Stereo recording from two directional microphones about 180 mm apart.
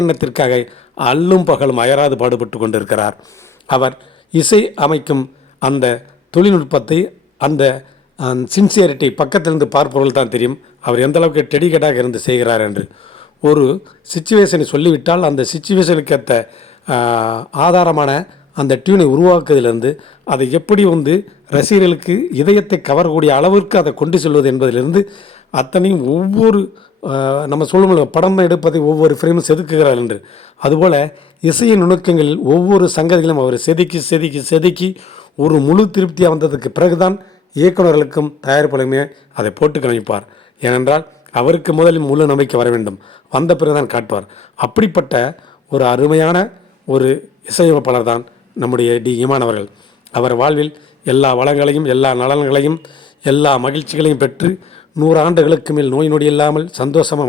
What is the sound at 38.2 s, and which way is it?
A man's voice, 20° left (ahead or behind).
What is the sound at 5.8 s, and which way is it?
Speech, 35° left (ahead or behind).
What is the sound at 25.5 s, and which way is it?
A man's voice, 40° left (ahead or behind).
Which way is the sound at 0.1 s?
30° left (ahead or behind).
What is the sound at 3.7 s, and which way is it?
Speech, 30° left (ahead or behind).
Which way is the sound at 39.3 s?
35° left (ahead or behind).